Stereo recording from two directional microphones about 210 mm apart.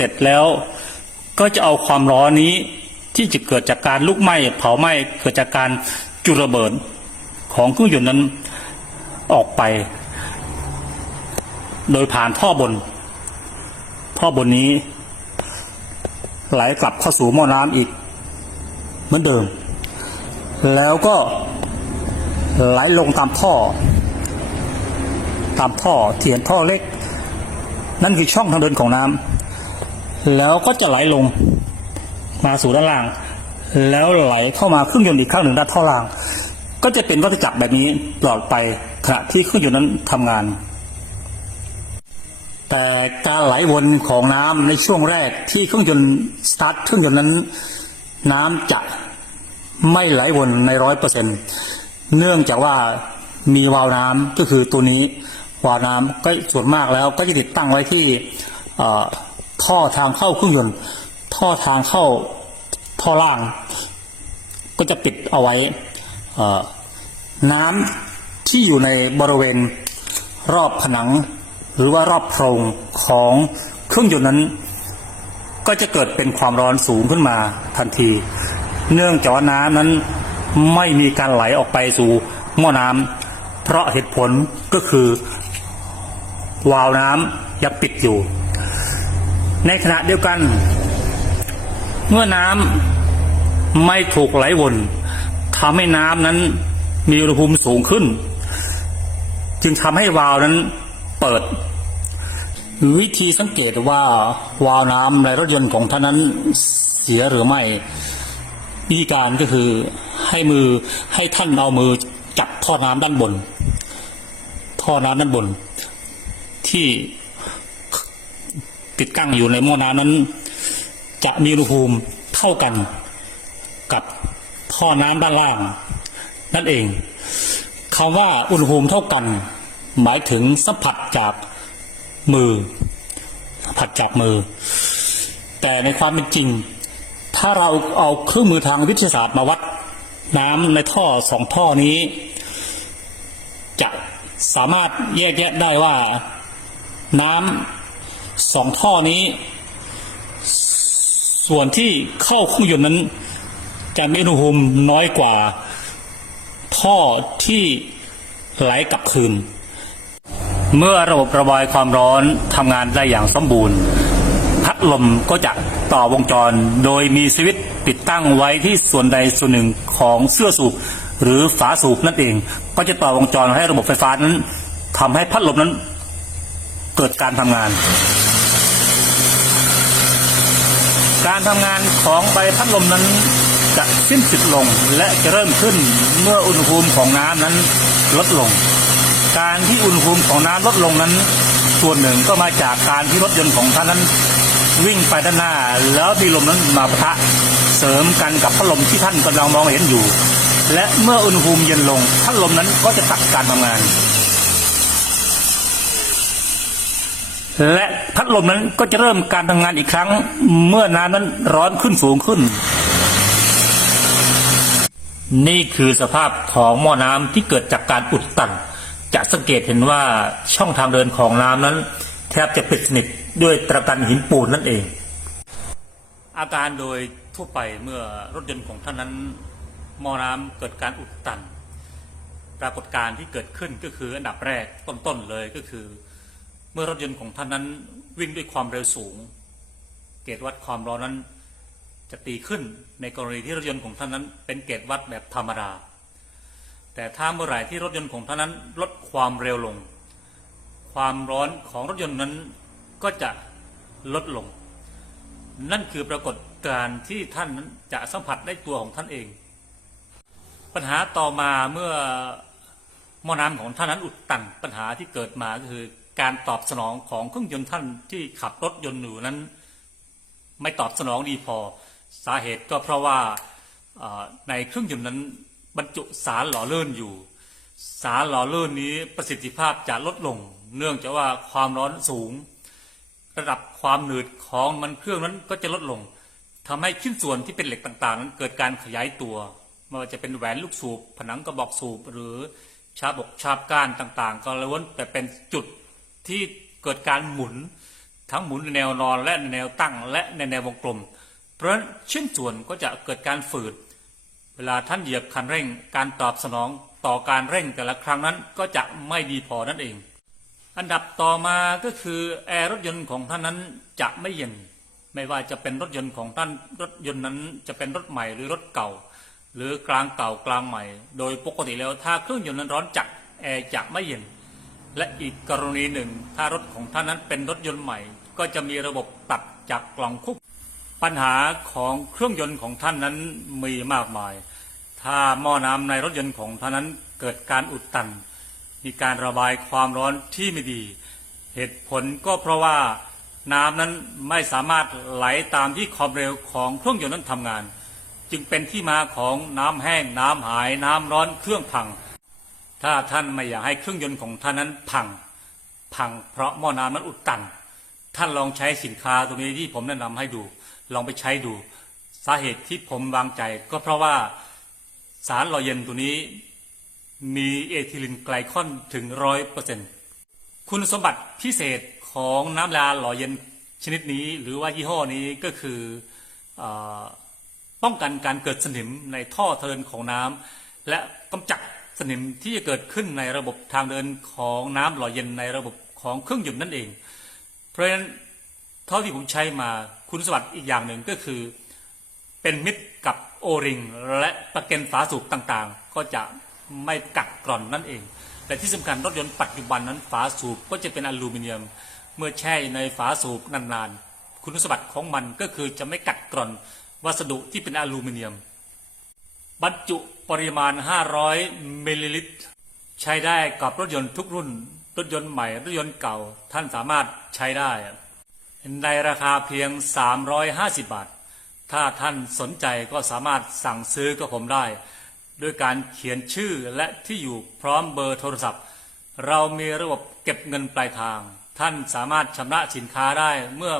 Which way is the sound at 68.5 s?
20° left (ahead or behind).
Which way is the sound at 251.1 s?
Centre (ahead or behind).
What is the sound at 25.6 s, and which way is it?
Speech, 15° left (ahead or behind).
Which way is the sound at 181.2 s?
10° right (ahead or behind).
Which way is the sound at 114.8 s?
30° left (ahead or behind).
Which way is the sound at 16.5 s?
15° left (ahead or behind).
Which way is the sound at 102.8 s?
25° left (ahead or behind).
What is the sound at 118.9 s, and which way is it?
A man's voice, 40° left (ahead or behind).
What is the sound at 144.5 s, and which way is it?
A man's voice, 30° left (ahead or behind).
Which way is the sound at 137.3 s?
20° left (ahead or behind).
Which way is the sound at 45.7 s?
20° left (ahead or behind).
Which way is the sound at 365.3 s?
Centre (ahead or behind).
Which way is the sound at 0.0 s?
5° left (ahead or behind).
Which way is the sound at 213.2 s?
Centre (ahead or behind).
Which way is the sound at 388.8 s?
Centre (ahead or behind).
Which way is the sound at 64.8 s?
25° left (ahead or behind).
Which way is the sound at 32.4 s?
40° left (ahead or behind).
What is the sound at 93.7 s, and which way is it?
A man's voice, 5° left (ahead or behind).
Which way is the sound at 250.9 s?
Centre (ahead or behind).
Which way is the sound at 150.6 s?
30° left (ahead or behind).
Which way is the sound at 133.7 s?
35° left (ahead or behind).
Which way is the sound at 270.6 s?
Centre (ahead or behind).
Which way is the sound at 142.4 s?
35° left (ahead or behind).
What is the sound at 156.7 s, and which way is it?
A man's voice, 30° left (ahead or behind).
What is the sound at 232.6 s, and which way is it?
A man's voice, centre (ahead or behind).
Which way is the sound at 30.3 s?
20° left (ahead or behind).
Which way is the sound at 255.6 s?
Centre (ahead or behind).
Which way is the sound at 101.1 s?
10° left (ahead or behind).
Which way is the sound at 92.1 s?
10° left (ahead or behind).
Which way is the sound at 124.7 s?
40° left (ahead or behind).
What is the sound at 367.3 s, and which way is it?
A man's voice, centre (ahead or behind).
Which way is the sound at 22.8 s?
15° left (ahead or behind).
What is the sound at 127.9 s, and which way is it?
A man's voice, 35° left (ahead or behind).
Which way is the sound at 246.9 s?
Centre (ahead or behind).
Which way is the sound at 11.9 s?
5° left (ahead or behind).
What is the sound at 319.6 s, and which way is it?
A man's voice, centre (ahead or behind).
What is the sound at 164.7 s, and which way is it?
Speech, 10° right (ahead or behind).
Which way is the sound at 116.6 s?
30° left (ahead or behind).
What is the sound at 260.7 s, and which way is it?
A man's voice, centre (ahead or behind).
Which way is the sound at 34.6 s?
15° left (ahead or behind).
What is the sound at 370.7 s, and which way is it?
A man's voice, centre (ahead or behind).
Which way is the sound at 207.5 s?
10° right (ahead or behind).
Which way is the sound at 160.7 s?
5° right (ahead or behind).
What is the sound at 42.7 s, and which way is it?
Speech, 20° left (ahead or behind).